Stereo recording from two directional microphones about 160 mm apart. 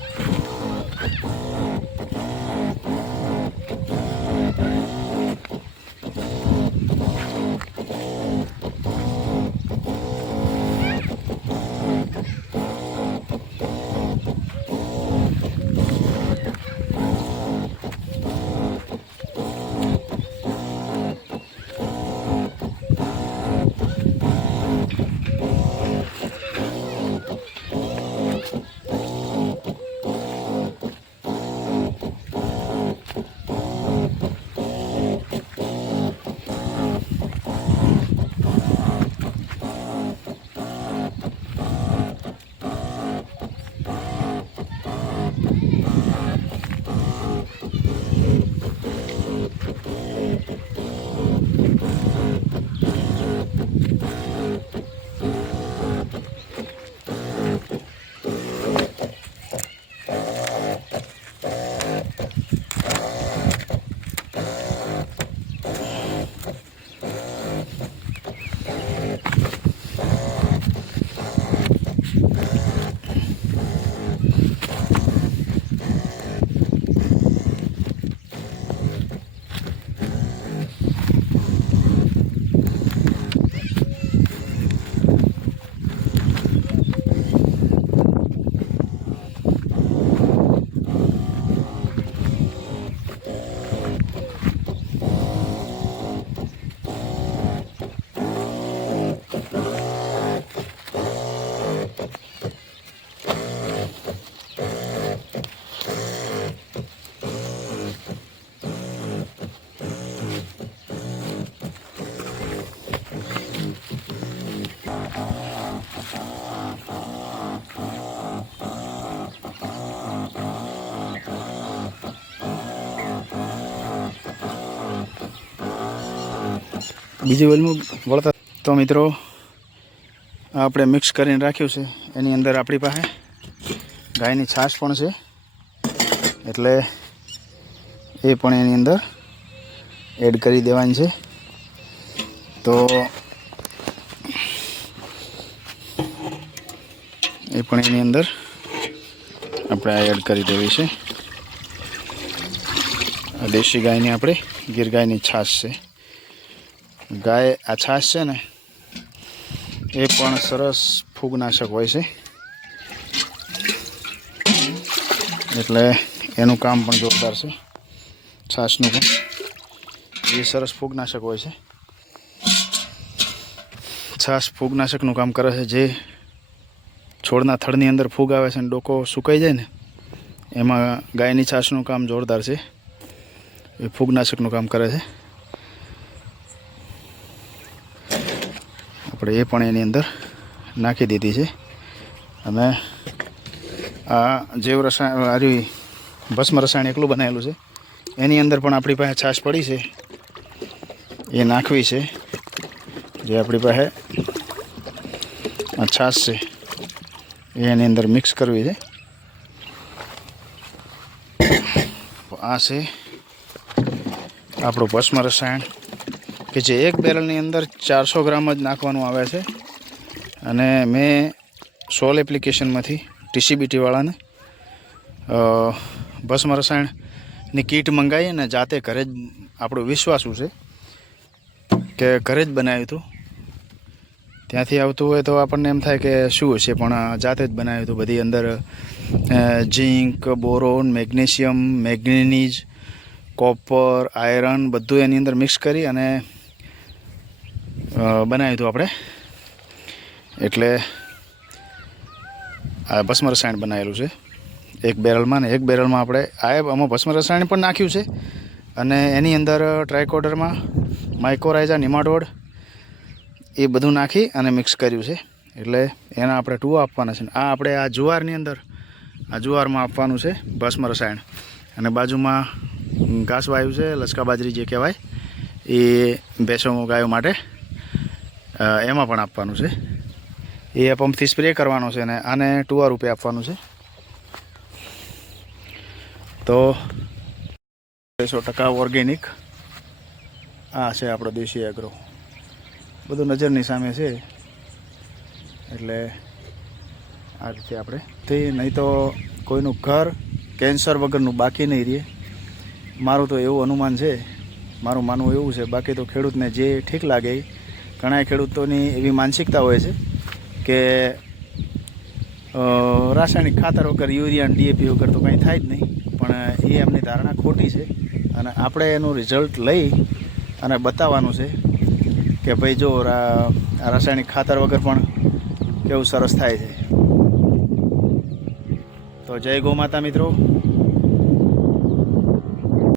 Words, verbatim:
બીજી વેલમાં વળતા તો મિત્રો આપણે મિક્સ કરીને રાખ્યું છે. એની અંદર આપણી પાસે ગાયની છાશ પણ છે, એટલે એ પણ એની અંદર એડ કરી દેવાની છે. તો એ પણ એની અંદર આપણે આ એડ કરી દેવી છે. દેશી ગાયની આપણે ગીર ગાયની છાશ છે. ગાય આ છાશ છે ને એ પણ સરસ ફૂગનાશક હોય છે, એટલે એનું કામ પણ જોરદાર છે. છાશનું પણ એ સરસ ફૂગનાશક હોય છે. છાશ ફૂગનાશકનું કામ કરે છે. જે છોડના થડની અંદર ફૂગ આવે છે અને ડોકો સુકાઈ જાય ને એમાં ગાયની છાશનું કામ જોરદાર છે. એ ફૂગનાશકનું કામ કરે છે. આપણે એ પણ એની અંદર નાખી દીધી છે. અને આ જૈવ રસાયણ આરી ભસ્મ રસાયણ એકલું બનાવેલું છે એની અંદર પણ આપણી પાસે છાશ પડી છે એ નાખવી છે. જે આપણી પાસે આ છાશ છે એ એની અંદર મિક્સ કરવી છે. આ છે આપણું ભસ્મ રસાયણ કે જે એક બેરલની અંદર ચારસો ગ્રામ જ નાખવાનું આવે છે. અને મેં સોલ એપ્લિકેશનમાંથી ટીસીબીટીવાળાને ભસ્મ રસાયણની કીટ મંગાવી અને જાતે ઘરે જ આપણું વિશ્વાસું છે કે ઘરે જ બનાવ્યું હતું. ત્યાંથી આવતું હોય તો આપણને એમ થાય કે શું હશે, પણ જાતે જ બનાવ્યું હતું. બધી અંદર ઝીંક, બોરોન, મેગ્નેશિયમ, મેગ્નેનીઝ, કોપર, આયરન બધું એની અંદર મિક્સ કરી અને બનાવ્યું હતું આપણે. એટલે આ ભસ્મ રસાયણ બનાવેલું છે એક બેરલમાં. ને એક બેરલમાં આપણે આ આમાં ભસ્મ રસાયણ પણ નાખ્યું છે અને એની અંદર ટ્રાયકોડરમાં માઇકોરાઇઝા, નિમાટોડ એ બધું નાખી અને મિક્સ કર્યું છે. એટલે એના આપણે ટુવા આપવાના છે. આ આપણે આ જુવારની અંદર આ જુવારમાં આપવાનું છે ભસ્મ રસાયણ. અને બાજુમાં ઘાસ વાયુ છે, લચકા બાજરી જે કહેવાય, એ ભેંસો ગાયો માટે એમાં પણ આપવાનું છે. એ પંપથી સ્પ્રે કરવાનો છે અને આને ટુવા રૂપે આપવાનું છે. તો સો ટકા ઓર્ગેનિક આ છે આપણો દેશી એગ્રો. બધું નજરની સામે છે. એટલે આ રીતે આપણે તે નહીં તો કોઈનું ઘર કેન્સર વગરનું બાકી નહીં રહે. મારું તો એવું અનુમાન છે, મારું માનવું એવું છે. બાકી તો ખેડૂતને જે ઠીક લાગે, ઘણા ખેડૂતોની એવી માનસિકતા હોય છે કે રાસાયણિક ખાતર વગર, યુરિયા અને ડીએપી વગર તો કંઈ થાય જ નહીં. પણ એ એમની ધારણા ખોટી છે. અને આપણે એનું રિઝલ્ટ લઈ અને બતાવવાનું છે કે ભાઈ જો રાસાયણિક ખાતર વગર પણ કેવું સરસ થાય છે. તો જય ગૌ માતા મિત્રો.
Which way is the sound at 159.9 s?
5° left (ahead or behind).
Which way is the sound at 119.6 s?
20° left (ahead or behind).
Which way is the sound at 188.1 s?
50° left (ahead or behind).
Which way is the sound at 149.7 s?
10° right (ahead or behind).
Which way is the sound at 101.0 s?
90° left.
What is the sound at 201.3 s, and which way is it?
Speech, centre (ahead or behind).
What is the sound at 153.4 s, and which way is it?
Speech, 5° right (ahead or behind).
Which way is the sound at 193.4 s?
75° left (ahead or behind).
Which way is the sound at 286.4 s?
5° right (ahead or behind).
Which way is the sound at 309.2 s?
20° right (ahead or behind).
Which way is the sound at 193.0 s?
55° left (ahead or behind).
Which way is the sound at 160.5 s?
20° left (ahead or behind).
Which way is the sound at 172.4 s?
35° left (ahead or behind).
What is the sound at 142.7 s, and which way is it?
Speech, 20° left (ahead or behind).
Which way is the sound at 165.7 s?
20° left (ahead or behind).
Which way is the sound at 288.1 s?
15° right (ahead or behind).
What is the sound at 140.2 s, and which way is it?
Speech, 20° left (ahead or behind).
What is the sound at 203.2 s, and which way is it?
Speech, 15° left (ahead or behind).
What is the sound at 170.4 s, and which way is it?
Speech, 5° left (ahead or behind).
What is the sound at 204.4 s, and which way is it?
Boat, 20° left (ahead or behind).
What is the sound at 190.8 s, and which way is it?
Speech, centre (ahead or behind).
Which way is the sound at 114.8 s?
5° right (ahead or behind).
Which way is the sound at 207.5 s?
5° left (ahead or behind).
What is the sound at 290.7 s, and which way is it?
Speech, 15° right (ahead or behind).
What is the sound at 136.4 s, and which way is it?
Speech, 20° left (ahead or behind).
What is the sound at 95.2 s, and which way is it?
Vehicle, 20° right (ahead or behind).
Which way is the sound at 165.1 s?
40° left (ahead or behind).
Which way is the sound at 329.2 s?
15° right (ahead or behind).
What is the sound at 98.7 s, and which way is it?
Music, 45° left (ahead or behind).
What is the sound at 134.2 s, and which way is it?
Speech, 15° left (ahead or behind).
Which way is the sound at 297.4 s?
15° right (ahead or behind).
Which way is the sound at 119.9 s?
Centre (ahead or behind).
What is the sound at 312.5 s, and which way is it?
Speech, 15° right (ahead or behind).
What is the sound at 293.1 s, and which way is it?
Speech, 20° right (ahead or behind).